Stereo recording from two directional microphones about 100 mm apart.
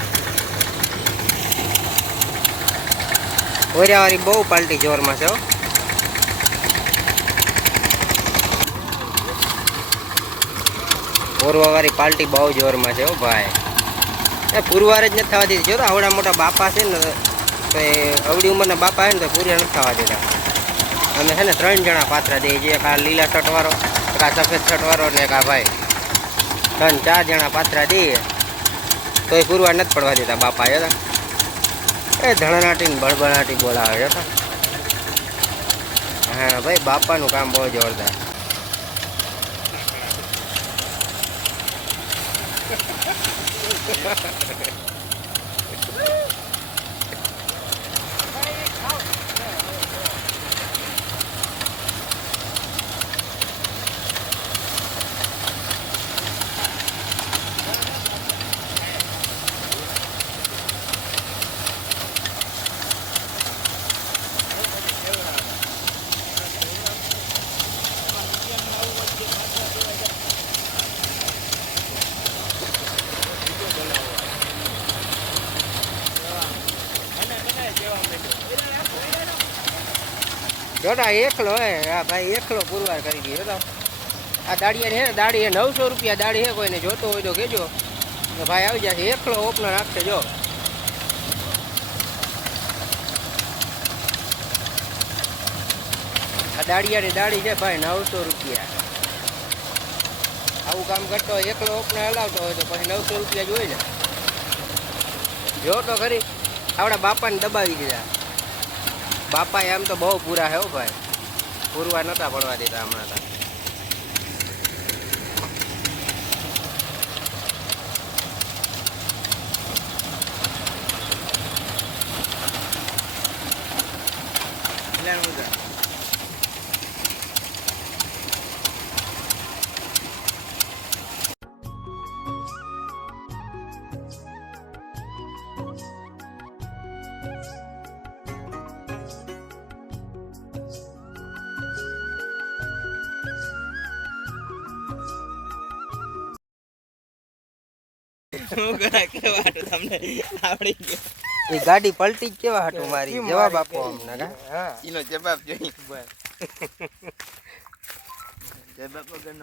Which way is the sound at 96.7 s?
10° left (ahead or behind).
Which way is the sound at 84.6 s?
10° left (ahead or behind).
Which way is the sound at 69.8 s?
70° left (ahead or behind).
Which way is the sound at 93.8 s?
40° left (ahead or behind).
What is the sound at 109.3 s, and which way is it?
Speech, 10° left (ahead or behind).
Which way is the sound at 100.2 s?
45° left (ahead or behind).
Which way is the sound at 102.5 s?
25° left (ahead or behind).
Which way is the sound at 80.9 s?
5° left (ahead or behind).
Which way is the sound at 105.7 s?
15° left (ahead or behind).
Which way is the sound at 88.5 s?
15° left (ahead or behind).